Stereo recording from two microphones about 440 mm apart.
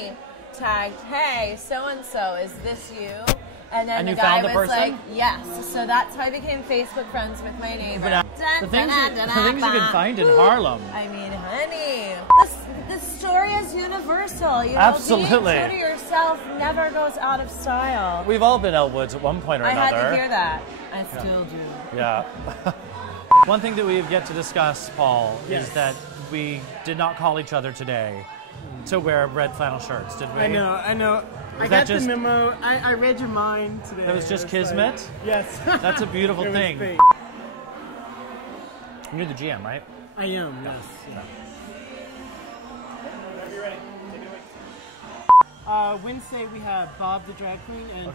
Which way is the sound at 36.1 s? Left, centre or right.
Right.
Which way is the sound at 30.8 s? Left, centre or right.
Left.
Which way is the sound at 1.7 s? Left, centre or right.
Left.